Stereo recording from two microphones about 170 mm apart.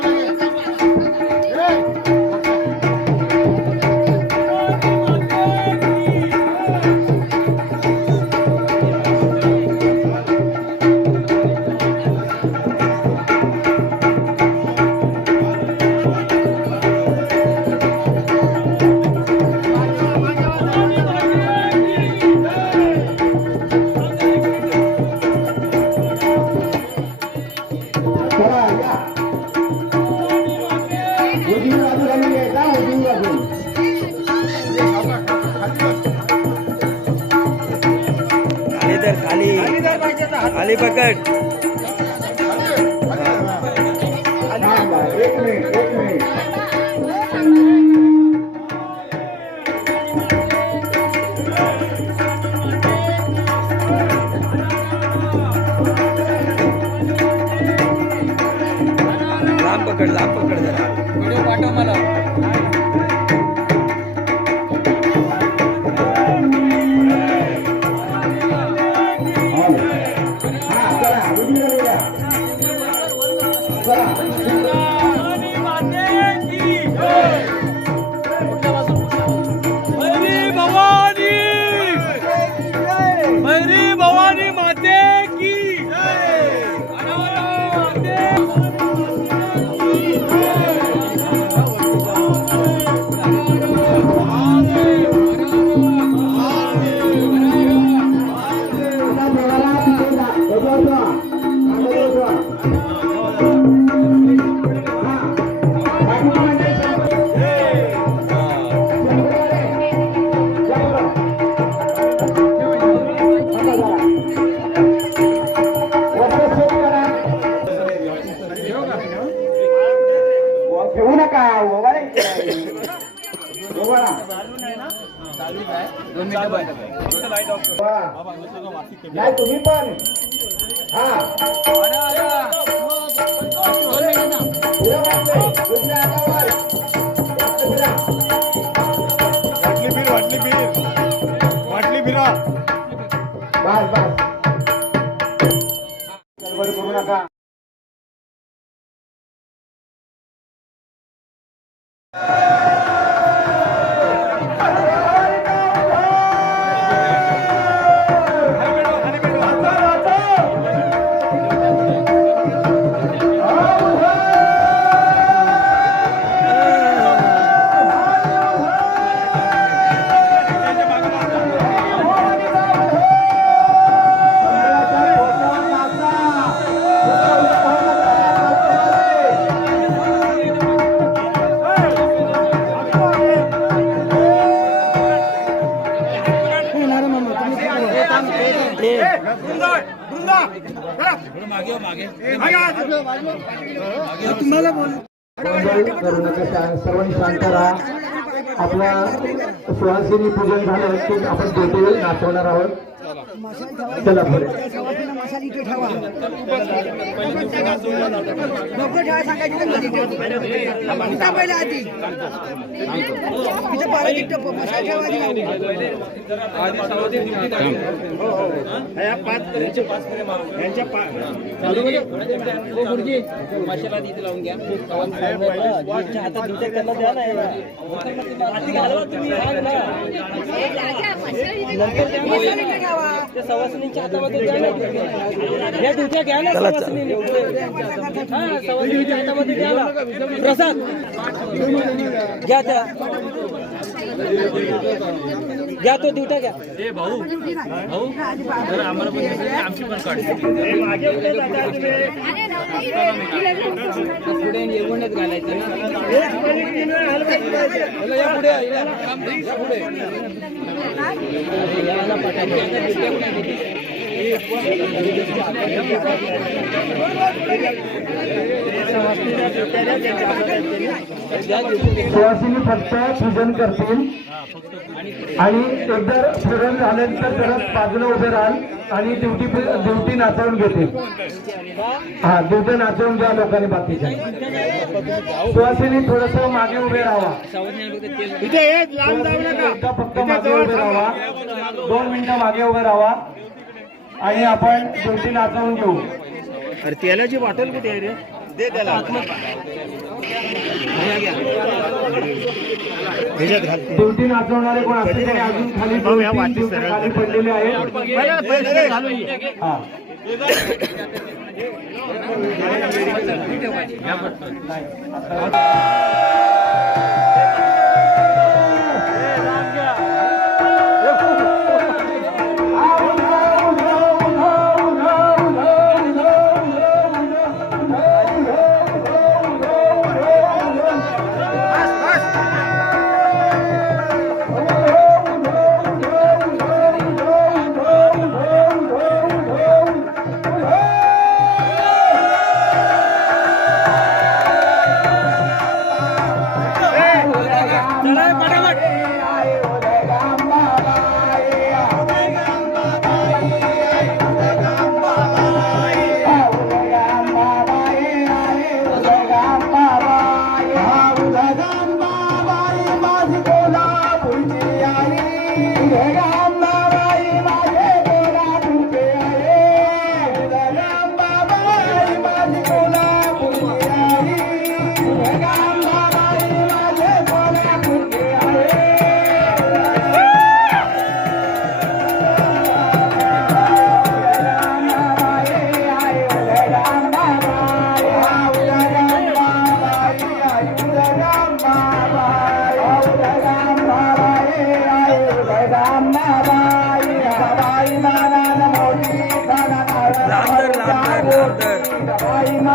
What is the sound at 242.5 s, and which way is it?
Speech, 40° left (ahead or behind).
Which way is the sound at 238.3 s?
45° left (ahead or behind).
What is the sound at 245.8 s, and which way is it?
Speech, 45° left (ahead or behind).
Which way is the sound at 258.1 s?
40° left (ahead or behind).